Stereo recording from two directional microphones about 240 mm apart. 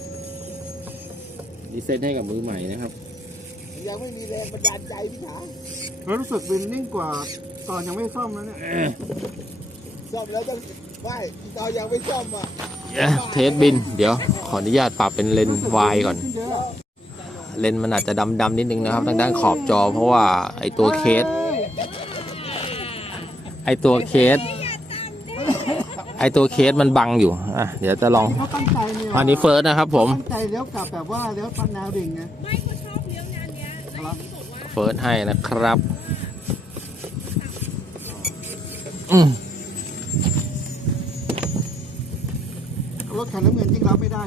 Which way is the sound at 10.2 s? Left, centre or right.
Centre.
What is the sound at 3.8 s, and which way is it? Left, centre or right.
Speech, centre.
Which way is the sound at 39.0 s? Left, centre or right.
Centre.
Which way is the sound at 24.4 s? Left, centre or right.
Left.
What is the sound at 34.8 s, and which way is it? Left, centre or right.
Speech, centre.